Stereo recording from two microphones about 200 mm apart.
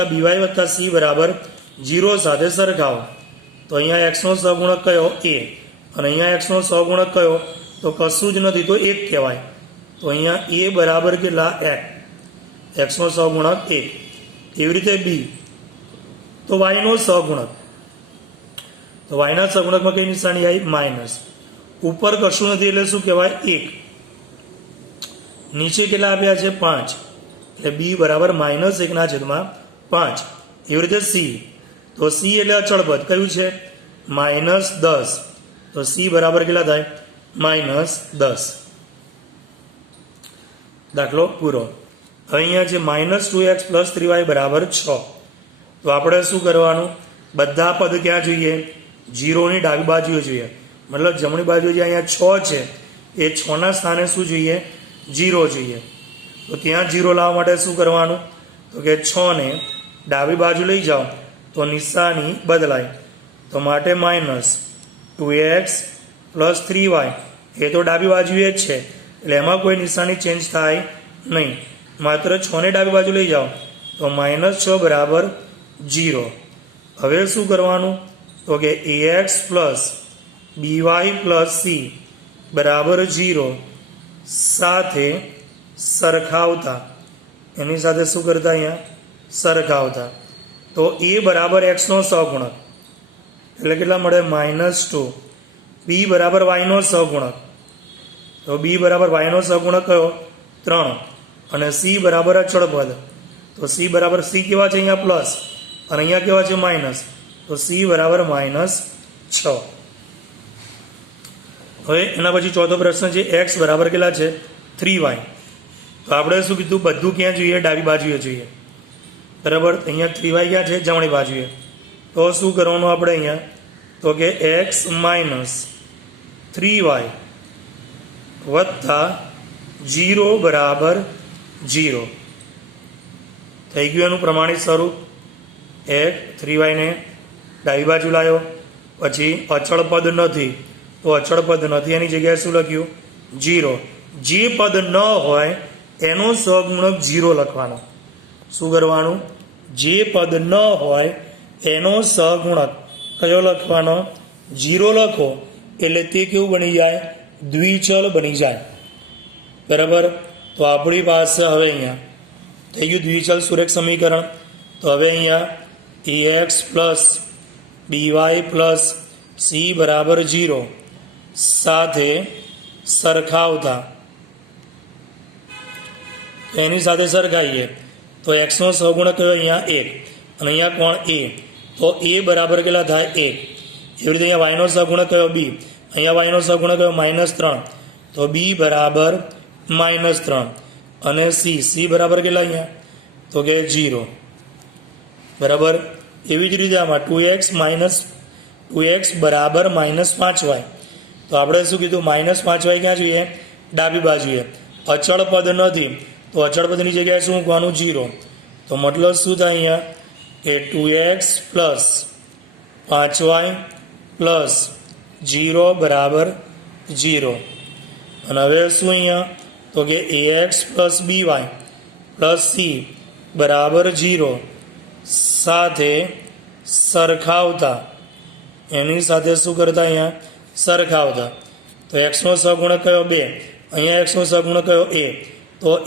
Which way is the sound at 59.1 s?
15° right (ahead or behind).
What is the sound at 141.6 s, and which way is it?
A man's voice, 15° right (ahead or behind).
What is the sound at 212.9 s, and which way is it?
A man's voice, 20° right (ahead or behind).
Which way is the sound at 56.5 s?
15° right (ahead or behind).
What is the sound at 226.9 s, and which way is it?
A man's voice, 25° right (ahead or behind).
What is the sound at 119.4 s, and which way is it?
A man's voice, 10° right (ahead or behind).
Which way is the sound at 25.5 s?
20° right (ahead or behind).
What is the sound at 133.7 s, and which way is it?
A man's voice, 10° right (ahead or behind).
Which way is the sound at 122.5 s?
15° right (ahead or behind).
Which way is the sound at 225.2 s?
25° right (ahead or behind).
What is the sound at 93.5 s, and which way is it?
A man's voice, 15° right (ahead or behind).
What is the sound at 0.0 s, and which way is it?
A man's voice, 20° right (ahead or behind).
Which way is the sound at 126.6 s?
15° right (ahead or behind).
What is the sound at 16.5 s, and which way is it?
A man's voice, 20° right (ahead or behind).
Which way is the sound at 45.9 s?
15° right (ahead or behind).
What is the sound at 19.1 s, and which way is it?
A man's voice, 20° right (ahead or behind).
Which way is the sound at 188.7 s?
25° right (ahead or behind).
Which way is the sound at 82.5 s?
15° right (ahead or behind).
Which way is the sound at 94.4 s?
15° right (ahead or behind).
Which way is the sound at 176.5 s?
25° right (ahead or behind).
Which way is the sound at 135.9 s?
15° right (ahead or behind).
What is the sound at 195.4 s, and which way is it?
A man's voice, 20° right (ahead or behind).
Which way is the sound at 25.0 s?
20° right (ahead or behind).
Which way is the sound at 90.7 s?
15° right (ahead or behind).